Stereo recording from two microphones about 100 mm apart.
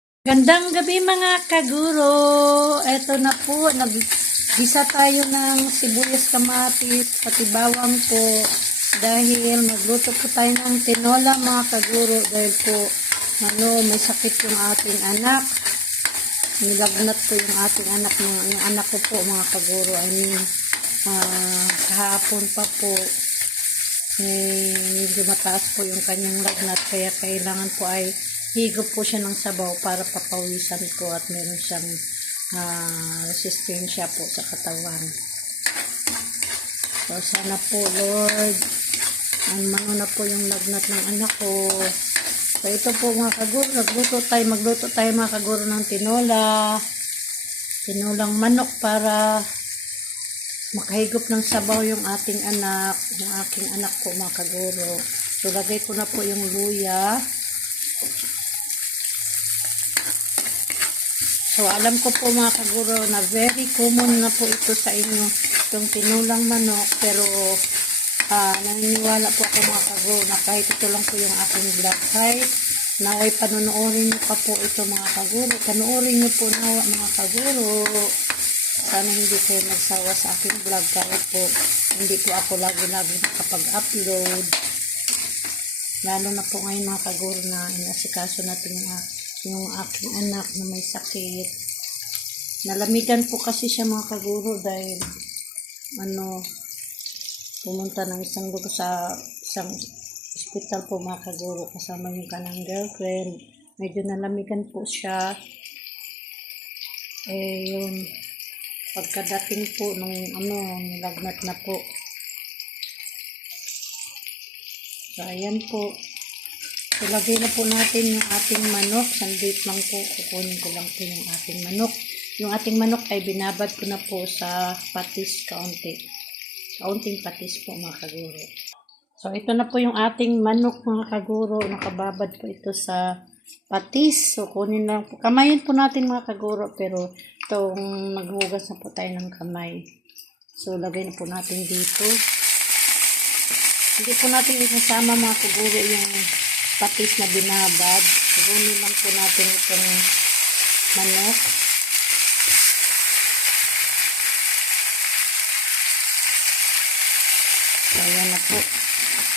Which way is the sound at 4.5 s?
35° right (ahead or behind).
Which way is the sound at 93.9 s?
35° left (ahead or behind).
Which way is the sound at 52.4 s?
10° right (ahead or behind).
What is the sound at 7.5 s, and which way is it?
Frying, 30° right (ahead or behind).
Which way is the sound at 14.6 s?
30° right (ahead or behind).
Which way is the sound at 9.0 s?
20° right (ahead or behind).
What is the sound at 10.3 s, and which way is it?
Stir, 30° right (ahead or behind).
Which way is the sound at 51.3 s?
15° right (ahead or behind).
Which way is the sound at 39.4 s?
30° right (ahead or behind).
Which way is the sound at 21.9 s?
10° right (ahead or behind).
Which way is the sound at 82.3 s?
25° right (ahead or behind).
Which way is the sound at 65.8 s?
30° right (ahead or behind).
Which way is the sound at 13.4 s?
45° right (ahead or behind).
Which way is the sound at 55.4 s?
15° right (ahead or behind).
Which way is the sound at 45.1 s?
5° right (ahead or behind).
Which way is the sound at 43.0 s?
25° right (ahead or behind).